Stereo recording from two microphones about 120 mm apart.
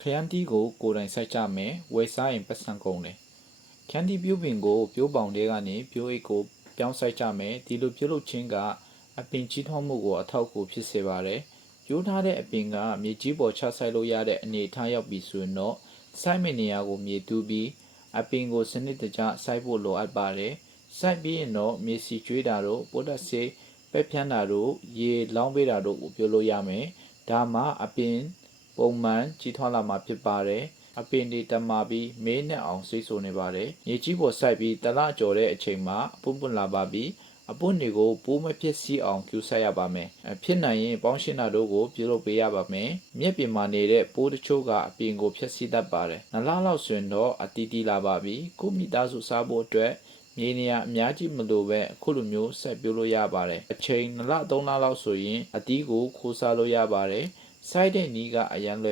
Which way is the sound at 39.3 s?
50° left (ahead or behind).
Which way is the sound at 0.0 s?
50° left (ahead or behind).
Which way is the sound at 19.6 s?
40° left (ahead or behind).